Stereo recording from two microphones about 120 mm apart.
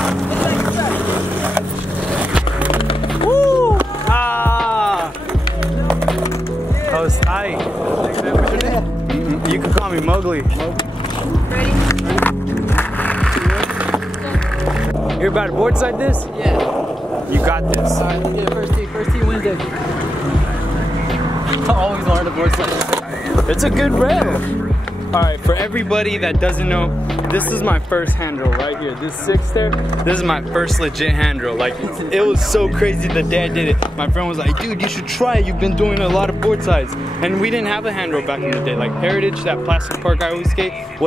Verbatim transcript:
Woo! Ah! That was tight. You can call me Mowgli. Ready? You're about to boardside this? Yeah. You got this. Alright, let's get it. First tee. First tee Wednesday. Always hard to boardside. It's a good rail. Alright, for everybody that doesn't know, this is my first handrail right here. This six there, this is my first legit handrail. Like, it was so crazy the day I did it. My friend was like, dude, you should try it. You've been doing a lot of board sides. And we didn't have a handrail back in the day. Like Heritage, that plastic park I always skate.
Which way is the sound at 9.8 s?
10° right (ahead or behind).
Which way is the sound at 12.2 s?
15° left (ahead or behind).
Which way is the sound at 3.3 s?
20° left (ahead or behind).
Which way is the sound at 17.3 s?
15° right (ahead or behind).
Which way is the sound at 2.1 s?
10° right (ahead or behind).